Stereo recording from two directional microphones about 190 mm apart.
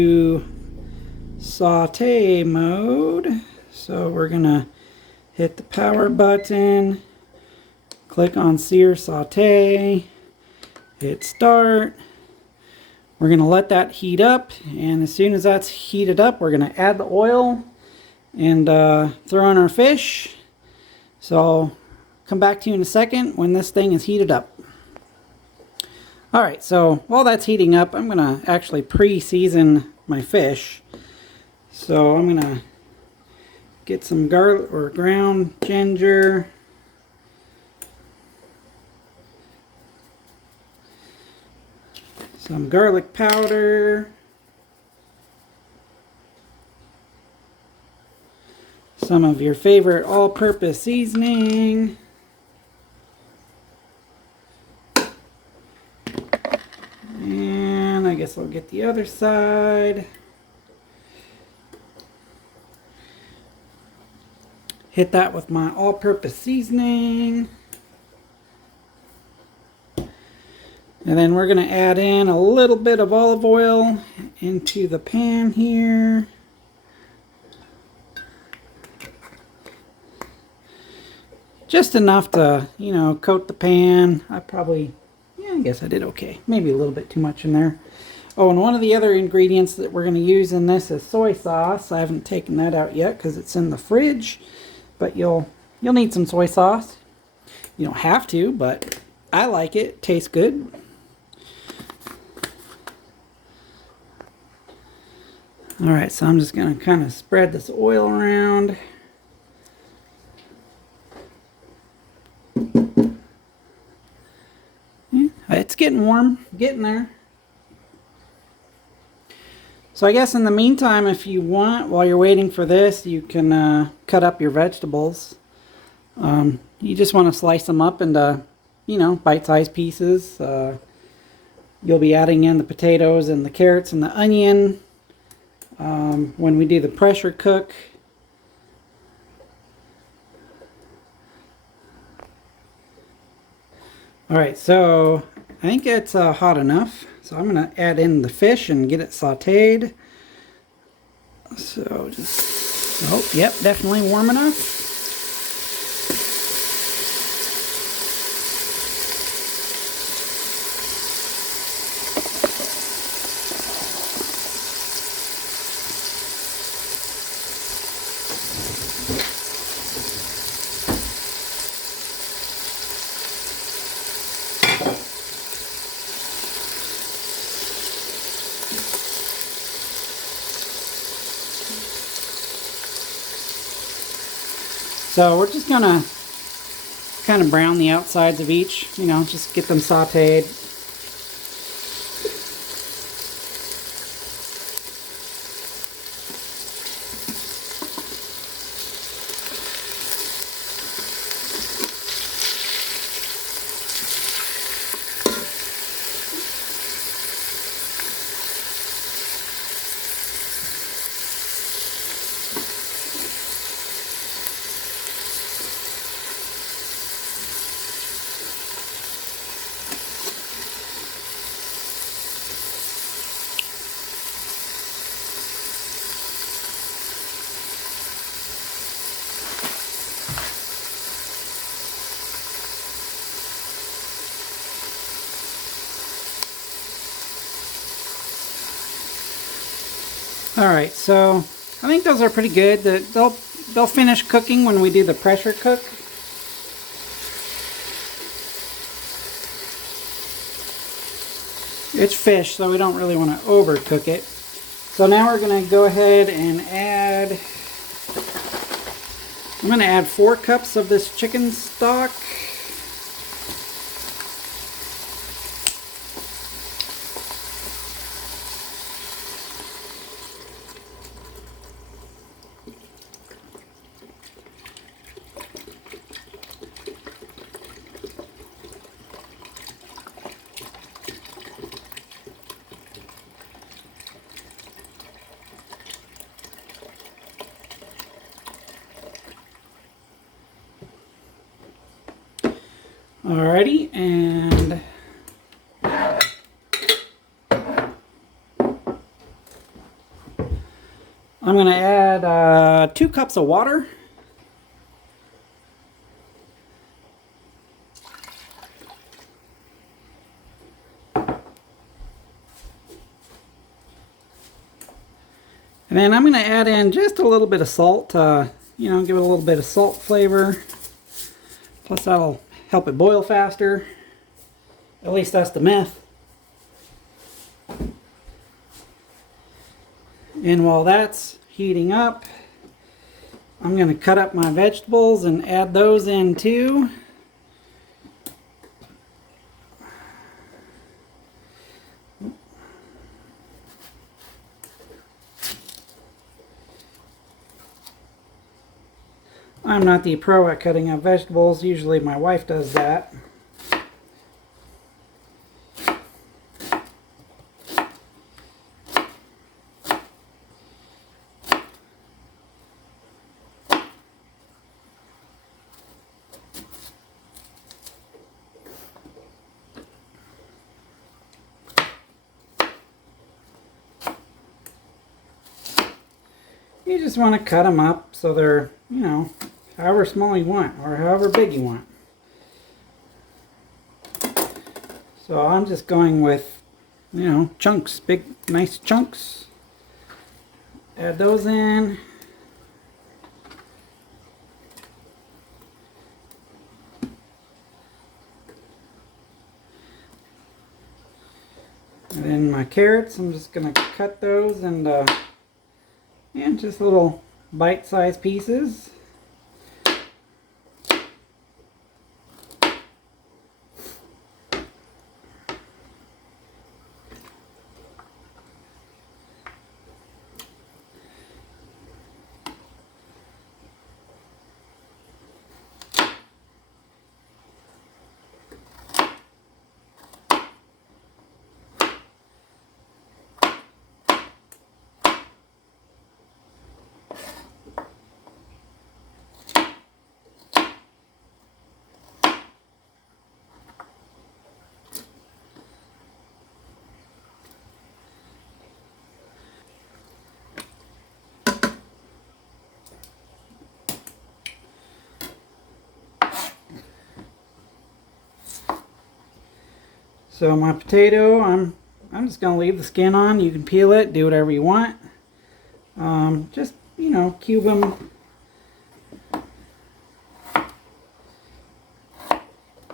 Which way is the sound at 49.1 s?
30° left (ahead or behind).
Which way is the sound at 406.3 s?
65° left (ahead or behind).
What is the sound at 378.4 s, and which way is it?
Speech, 70° left (ahead or behind).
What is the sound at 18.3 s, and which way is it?
Speech, 35° left (ahead or behind).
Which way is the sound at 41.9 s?
35° left (ahead or behind).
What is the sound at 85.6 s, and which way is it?
Speech, 65° left (ahead or behind).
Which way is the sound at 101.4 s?
25° left (ahead or behind).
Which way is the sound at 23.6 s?
30° left (ahead or behind).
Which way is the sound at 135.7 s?
45° left (ahead or behind).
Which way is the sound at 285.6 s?
10° left (ahead or behind).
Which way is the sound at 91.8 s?
25° left (ahead or behind).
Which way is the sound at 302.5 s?
35° left (ahead or behind).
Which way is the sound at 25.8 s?
20° left (ahead or behind).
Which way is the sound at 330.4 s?
55° left (ahead or behind).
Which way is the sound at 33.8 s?
50° left (ahead or behind).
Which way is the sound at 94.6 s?
30° left (ahead or behind).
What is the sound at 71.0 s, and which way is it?
Speech, 20° left (ahead or behind).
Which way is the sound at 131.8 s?
40° left (ahead or behind).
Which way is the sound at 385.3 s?
65° left (ahead or behind).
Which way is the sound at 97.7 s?
25° left (ahead or behind).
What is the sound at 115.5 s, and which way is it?
Speech, 50° left (ahead or behind).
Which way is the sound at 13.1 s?
30° left (ahead or behind).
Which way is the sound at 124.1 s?
20° left (ahead or behind).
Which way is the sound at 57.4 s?
70° left (ahead or behind).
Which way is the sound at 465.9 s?
65° left (ahead or behind).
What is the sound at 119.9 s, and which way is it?
Speech, 15° left (ahead or behind).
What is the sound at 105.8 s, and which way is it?
Speech, 55° left (ahead or behind).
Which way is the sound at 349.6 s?
70° left (ahead or behind).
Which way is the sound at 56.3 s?
45° right (ahead or behind).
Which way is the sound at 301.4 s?
25° left (ahead or behind).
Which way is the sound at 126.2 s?
50° left (ahead or behind).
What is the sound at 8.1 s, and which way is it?
Speech, 30° left (ahead or behind).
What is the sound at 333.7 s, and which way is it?
Speech, 60° left (ahead or behind).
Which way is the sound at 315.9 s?
55° left (ahead or behind).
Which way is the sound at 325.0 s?
40° left (ahead or behind).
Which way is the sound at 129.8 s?
40° left (ahead or behind).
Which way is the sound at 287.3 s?
10° left (ahead or behind).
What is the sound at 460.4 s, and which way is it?
Speech, 70° left (ahead or behind).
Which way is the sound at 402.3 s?
65° left (ahead or behind).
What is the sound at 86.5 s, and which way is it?
Speech, 20° left (ahead or behind).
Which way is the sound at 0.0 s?
35° left (ahead or behind).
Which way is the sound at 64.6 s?
40° left (ahead or behind).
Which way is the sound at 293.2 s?
45° left (ahead or behind).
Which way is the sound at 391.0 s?
70° left (ahead or behind).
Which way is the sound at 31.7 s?
40° left (ahead or behind).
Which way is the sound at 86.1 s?
40° left (ahead or behind).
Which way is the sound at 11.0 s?
35° left (ahead or behind).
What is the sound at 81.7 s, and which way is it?
Speech, 25° left (ahead or behind).